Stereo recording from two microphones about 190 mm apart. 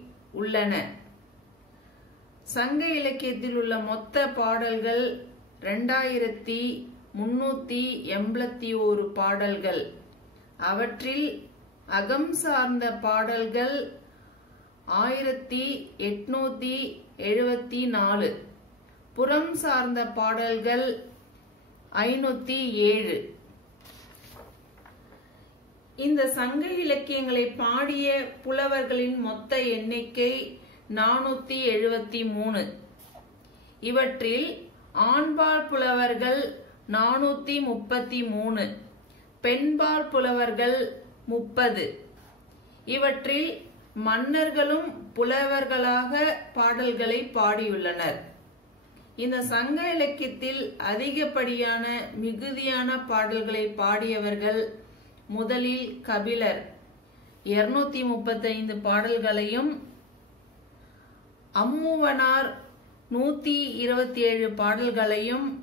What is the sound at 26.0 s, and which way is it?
A woman's voice, 65° left (ahead or behind).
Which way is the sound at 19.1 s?
60° left (ahead or behind).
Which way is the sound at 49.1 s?
60° left (ahead or behind).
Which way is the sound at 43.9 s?
60° left (ahead or behind).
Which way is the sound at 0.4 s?
65° left (ahead or behind).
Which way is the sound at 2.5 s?
65° left (ahead or behind).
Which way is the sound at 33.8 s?
60° left (ahead or behind).